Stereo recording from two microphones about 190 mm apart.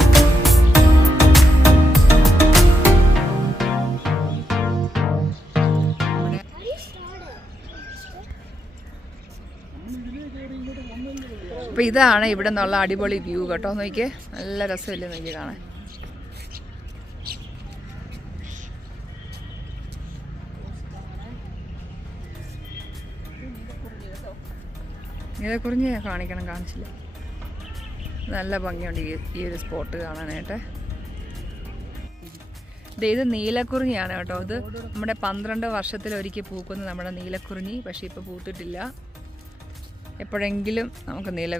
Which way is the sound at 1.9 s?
Centre (ahead or behind).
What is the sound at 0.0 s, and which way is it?
Music, centre (ahead or behind).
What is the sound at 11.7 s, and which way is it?
Speech, 5° right (ahead or behind).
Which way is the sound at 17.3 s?
55° right (ahead or behind).